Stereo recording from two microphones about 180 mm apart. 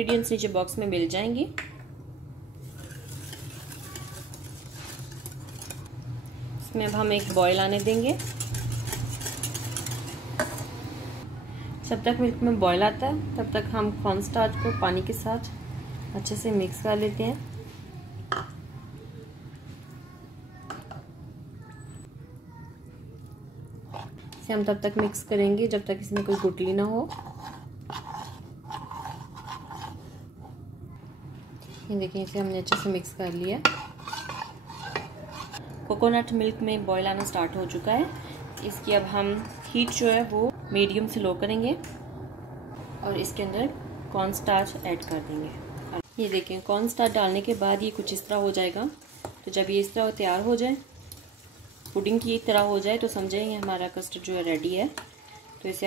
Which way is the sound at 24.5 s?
20° right (ahead or behind).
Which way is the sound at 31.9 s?
25° right (ahead or behind).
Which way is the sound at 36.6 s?
45° right (ahead or behind).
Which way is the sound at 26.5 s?
20° right (ahead or behind).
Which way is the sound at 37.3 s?
45° right (ahead or behind).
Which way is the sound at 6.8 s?
40° right (ahead or behind).